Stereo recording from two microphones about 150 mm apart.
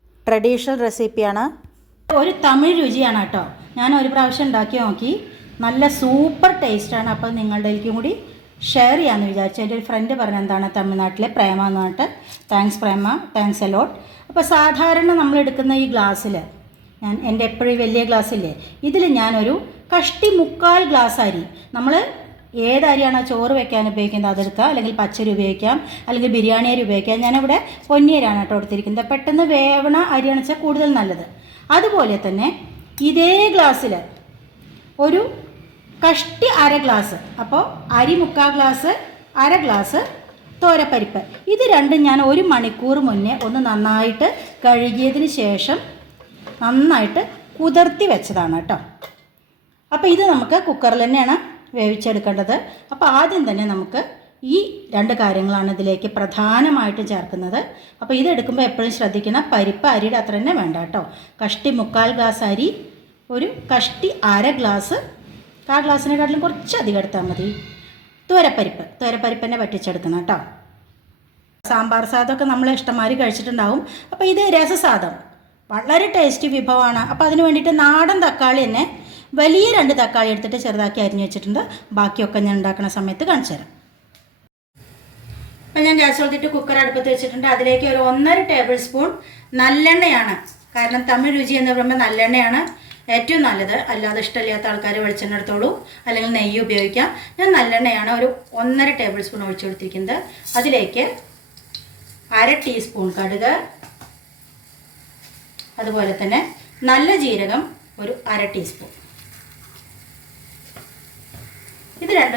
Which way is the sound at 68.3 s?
50° right (ahead or behind).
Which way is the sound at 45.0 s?
50° right (ahead or behind).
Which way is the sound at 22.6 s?
45° right (ahead or behind).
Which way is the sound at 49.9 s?
50° right (ahead or behind).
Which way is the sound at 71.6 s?
45° right (ahead or behind).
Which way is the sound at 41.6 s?
40° right (ahead or behind).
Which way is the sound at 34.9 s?
40° right (ahead or behind).